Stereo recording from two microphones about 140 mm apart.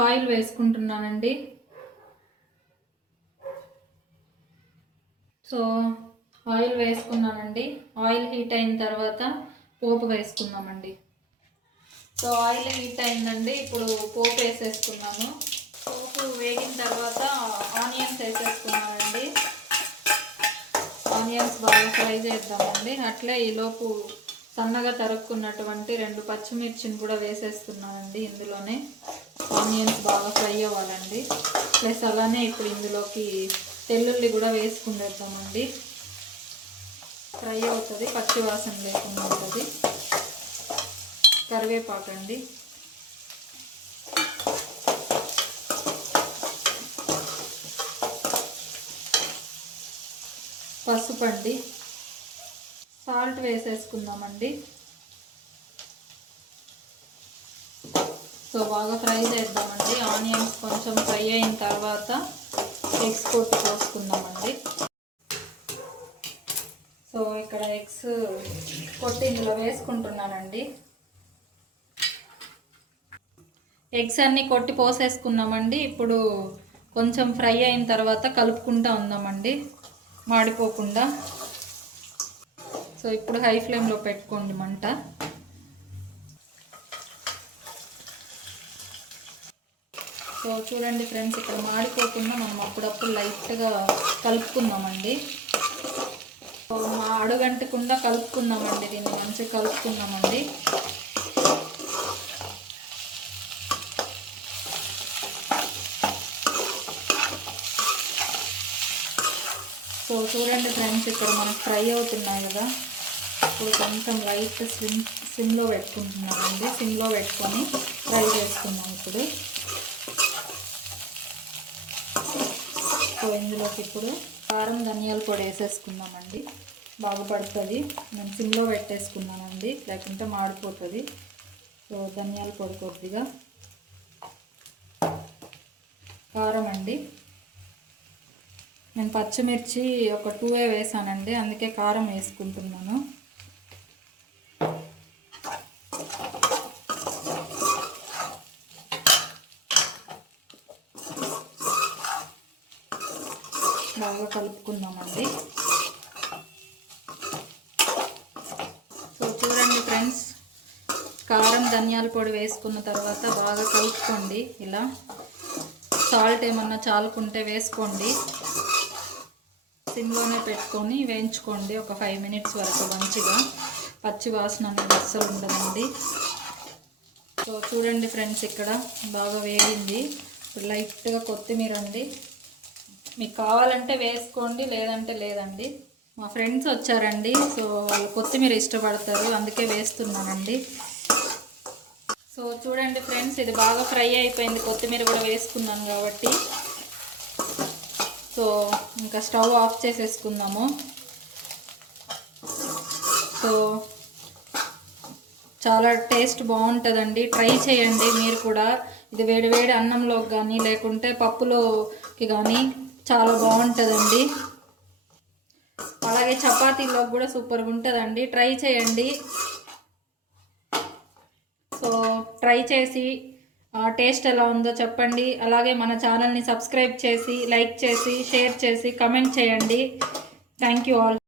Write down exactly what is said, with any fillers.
Oil వేసుకుంటున్నానండి. So oil వేసుకున్నానండి. Oil heat అయిన తర్వాత పోపు వేసుకున్నామండి. సో ఆయిల్ హీట్ అయిందండి. ఇప్పుడు పోపు వేసేసుకున్నాను. పోపు వేగిన తర్వాత ఆనియన్స్ వేసేసుకున్నానండి. ఆనియన్స్ బాగా ఫ్రై చేద్దామండి. అట్లే ఈలోపు సన్నగా తరుక్కున్నటువంటి రెండు పచ్చిమిర్చిని కూడా వేసేస్తున్నానండి. ఇందులోనే ఆనియన్స్ బాగా ఫ్రై అవ్వాలండి. ప్లస్ అలానే ఇప్పుడు ఇందులోకి తెల్లుల్లి కూడా వేసుకుందేద్దామండి. ఫ్రై అవుతుంది, పచ్చి వాసన లేకుండా ఉంటుంది. కరివేపాకండి. పసుపు అండి. సాల్ట్ వేసేసుకుందామండి. సో బాగా ఫ్రై చేద్దామండి. ఆనియన్స్ కొంచెం ఫ్రై అయిన తర్వాత ఎగ్స్ కొట్టి పోసుకుందామండి. సో ఇక్కడ ఎగ్స్ కొట్టి ఇందులో వేసుకుంటున్నానండి. ఎగ్స్ అన్నీ కొట్టి పోసేసుకున్నామండి. ఇప్పుడు కొంచెం ఫ్రై అయిన తర్వాత కలుపుకుంటూ ఉందామండి, మాడిపోకుండా. సో ఇప్పుడు హై ఫ్లేమ్లో పెట్టుకోండి మంట. సో చూడండి ఫ్రెండ్స్, ఇక్కడ మాడిపోకుండా మనం అప్పుడప్పుడు లైట్గా కలుపుకుందామండి. సో మా అడుగంటకుండా కలుపుకుందామండి. దీన్ని మంచిగా కలుపుకుందామండి. సో చూడండి ఫ్రెండ్స్, ఇక్కడ మనకు ఫ్రై అవుతున్నాయి కదా. ఇప్పుడు కొంచెం లైట్ సిమ్ సిమ్లో పెట్టుకుంటున్నామండి. సిమ్లో పెట్టుకొని ఫ్రై చేసుకున్నాం. ఇప్పుడు సో ఇందులోకి ఇప్పుడు కారం ధనియాల పొడి వేసేసుకుందామండి. బాగుపడుతుంది. నేను సిమ్లో పెట్టేసుకున్నానండి, లేకుంటే మాడిపోతుంది. సో ధనియాల పొడి కొద్దిగా, కారం అండి. నేను పచ్చిమిర్చి ఒక టూ ఏ వేసానండి, అందుకే కారం వేసుకుంటున్నాను. బాగా కలుపుకుందామండి. సో చూడండి ఫ్రెండ్స్, కారం ధనియాల పొడి వేసుకున్న తర్వాత బాగా కలుపుకోండి. ఇలా సాల్ట్ ఏమన్నా చాలుకుంటే వేసుకోండి. సిమ్లోనే పెట్టుకొని వేయించుకోండి ఒక ఫైవ్ మినిట్స్ వరకు. మంచిగా పచ్చి వాసన అనేది అస్సలు ఉండదండి. సో చూడండి ఫ్రెండ్స్, ఇక్కడ బాగా వేగింది. ఇప్పుడు లైట్గా కొత్తిమీర అండి. మీకు కావాలంటే వేసుకోండి, లేదంటే లేదండి. మా ఫ్రెండ్స్ వచ్చారండి, సో వాళ్ళు కొత్తిమీర ఇష్టపడతారు, అందుకే వేస్తున్నానండి. సో చూడండి ఫ్రెండ్స్, ఇది బాగా ఫ్రై అయిపోయింది. కొత్తిమీర కూడా వేసుకున్నాను కాబట్టి సో ఇంకా స్టవ్ ఆఫ్ చేసేసుకుందాము. సో చాలా టేస్ట్ బాగుంటుందండి. ట్రై చేయండి మీరు కూడా. ఇది వేడి వేడి అన్నంలోకి కానీ లేకుంటే పప్పులోకి కానీ చాలా బాగుంటుందండి. అలాగే చపాతీలోకి కూడా సూపర్గా ఉంటుందండి. ట్రై చేయండి. సో ట్రై చేసి టేస్ట్ ఎలా ఉందో చెప్పండి. అలాగే మన ఛానల్ని సబ్స్క్రైబ్ చేసి, లైక్ చేసి, షేర్ చేసి, కమెంట్ చేయండి. Thank you all.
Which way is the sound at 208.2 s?
60° right (ahead or behind).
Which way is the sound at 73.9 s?
75° right (ahead or behind).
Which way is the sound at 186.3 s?
75° right (ahead or behind).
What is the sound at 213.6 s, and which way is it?
A woman's voice, 65° right (ahead or behind).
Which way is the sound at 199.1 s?
60° right (ahead or behind).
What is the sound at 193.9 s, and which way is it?
Speech, 50° right (ahead or behind).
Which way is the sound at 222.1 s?
60° right (ahead or behind).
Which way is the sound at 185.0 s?
45° right (ahead or behind).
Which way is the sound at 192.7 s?
65° right (ahead or behind).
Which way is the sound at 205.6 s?
65° right (ahead or behind).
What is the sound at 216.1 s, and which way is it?
A woman's voice, 65° right (ahead or behind).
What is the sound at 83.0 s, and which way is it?
A woman's voice, 70° right (ahead or behind).